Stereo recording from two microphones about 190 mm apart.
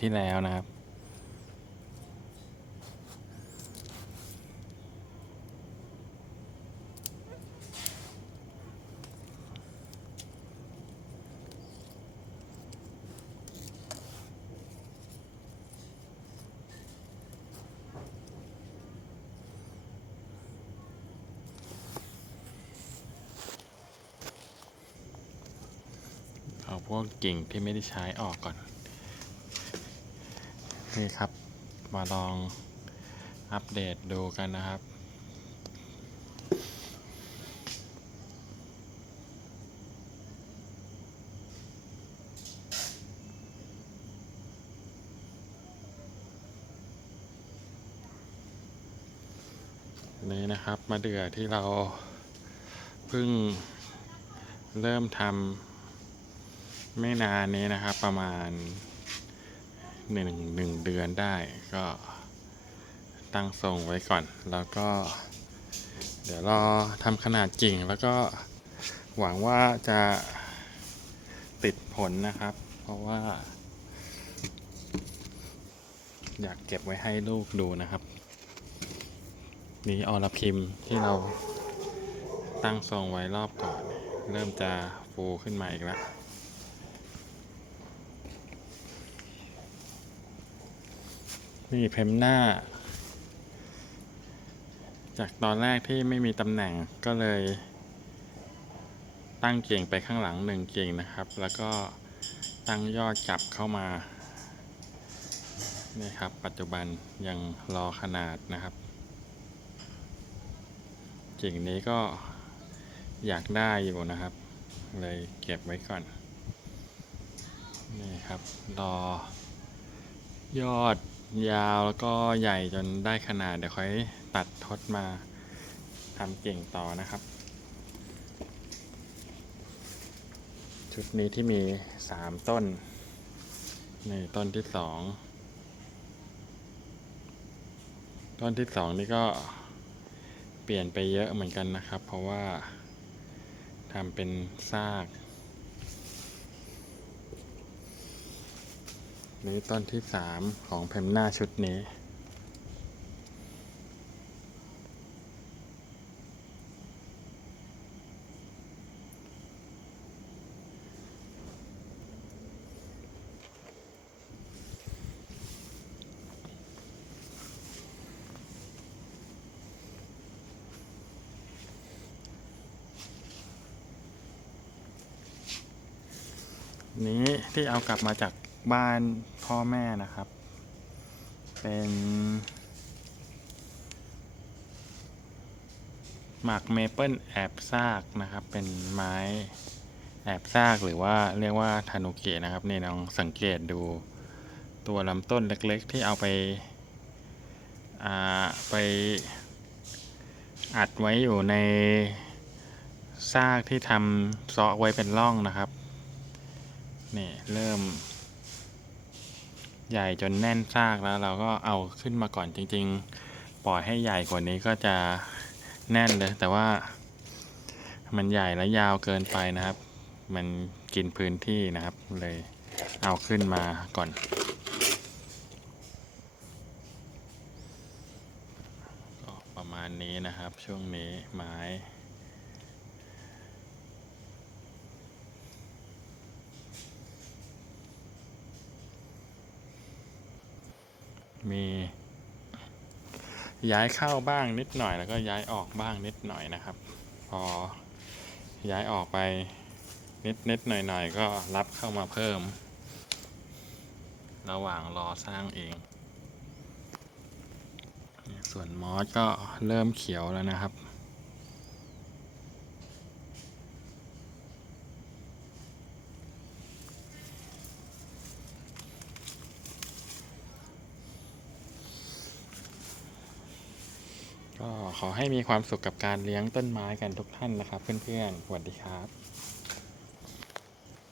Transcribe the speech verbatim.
ที่แล้วนะครับเอาพวกกิ่งที่ไม่ได้ใช้ออกก่อนนี่ครับมาลองอัปเดตดูกันนะครับนี่นะครับมะเดื่อที่เราเพิ่งเริ่มทำไม่นานนี้นะครับประมาณหนึ่งหนึ่งเดือนได้ก็ตั้งทรงไว้ก่อนแล้วก็เดี๋ยวรอทำขนาดกิ่งแล้วก็หวังว่าจะติดผลนะครับเพราะว่าอยากเก็บไว้ให้ลูกดูนะครับนี่อรพิมที่เราตั้งทรงไว้รอบก่อนเริ่มจะฟูขึ้นมาอีกแล้วนี่เพมหน้าจากตอนแรกที่ไม่มีตำแหน่งก็เลยตั้งกิ่งไปข้างหลังหนึ่งกิ่งนะครับแล้วก็ตั้งยอดกลับเข้ามานี่ครับปัจจุบันยังรอขนาดนะครับกิ่งนี้ก็อยากได้อยู่นะครับเลยเก็บไว้ก่อนนี่ครับรอยอดยาวแล้วก็ใหญ่จนได้ขนาดเดี๋ยวค่อยตัดทดมาทำกิ่งต่อนะครับชุดนี้ที่มีสามต้นในต้นที่สองต้นที่สองนี่ก็เปลี่ยนไปเยอะเหมือนกันนะครับเพราะว่าทำเป็นซากนี่ต้นที่สามของเพมหน้าชุดนี้นี้ที่เอากลับมาจากบ้านพ่อแม่นะครับเป็นหมากเมเปิลแอบซากนะครับเป็นไม้แอบซากหรือว่าเรียกว่าทานุเกะนะครับนี่ลองสังเกตดูตัวลำต้นเล็กๆที่เอาไปอ่าไปอัดไว้อยู่ในซากที่ทำเซาะไว้เป็นร่องนะครับนี่เริ่มใหญ่จนแน่นซากแล้วเราก็เอาขึ้นมาก่อนจริงๆปล่อยให้ใหญ่กว่านี้ก็จะแน่นเลยแต่ว่ามันใหญ่และยาวเกินไปนะครับมันกินพื้นที่นะครับเลยเอาขึ้นมาก่อนก็ประมาณนี้นะครับช่วงนี้ไม้มีย้ายเข้าบ้างนิดหน่อยแล้วก็ย้ายออกบ้างนิดหน่อยนะครับพอย้ายออกไปนิดนิดหน่อยหน่อยก็รับเข้ามาเพิ่มระหว่างรอสร้างเองส่วนมอสก็เริ่มเขียวแล้วนะครับก็ขอให้มีความสุขกับการเลี้ยงต้นไม้กันทุกท่านนะครับเพื่อนๆสวัสดีครับ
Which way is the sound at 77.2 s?
40° left (ahead or behind).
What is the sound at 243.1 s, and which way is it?
Speech, 15° left (ahead or behind).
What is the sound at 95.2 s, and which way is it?
Speech, 5° left (ahead or behind).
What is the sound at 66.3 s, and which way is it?
Speech, 10° left (ahead or behind).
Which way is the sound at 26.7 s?
5° left (ahead or behind).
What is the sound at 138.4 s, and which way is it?
Speech, centre (ahead or behind).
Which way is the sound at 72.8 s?
25° left (ahead or behind).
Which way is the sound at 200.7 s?
5° right (ahead or behind).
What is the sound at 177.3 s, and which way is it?
Speech, 10° left (ahead or behind).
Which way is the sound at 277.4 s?
40° right (ahead or behind).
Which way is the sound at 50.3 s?
5° right (ahead or behind).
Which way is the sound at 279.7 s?
25° right (ahead or behind).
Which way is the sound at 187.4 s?
Centre (ahead or behind).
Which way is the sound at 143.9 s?
5° left (ahead or behind).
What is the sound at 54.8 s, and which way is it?
Speech, 5° left (ahead or behind).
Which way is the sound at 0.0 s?
Centre (ahead or behind).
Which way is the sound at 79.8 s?
40° left (ahead or behind).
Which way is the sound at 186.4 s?
Centre (ahead or behind).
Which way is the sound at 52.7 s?
Centre (ahead or behind).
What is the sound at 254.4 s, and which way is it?
Speech, 5° right (ahead or behind).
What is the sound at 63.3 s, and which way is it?
Speech, centre (ahead or behind).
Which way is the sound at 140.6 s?
5° left (ahead or behind).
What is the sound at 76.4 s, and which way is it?
Speech, 15° left (ahead or behind).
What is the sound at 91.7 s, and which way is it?
Speech, 45° left (ahead or behind).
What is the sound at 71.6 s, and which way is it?
Speech, 10° left (ahead or behind).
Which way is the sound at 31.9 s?
10° left (ahead or behind).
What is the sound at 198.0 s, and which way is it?
Speech, centre (ahead or behind).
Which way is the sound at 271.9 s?
25° left (ahead or behind).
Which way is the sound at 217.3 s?
15° left (ahead or behind).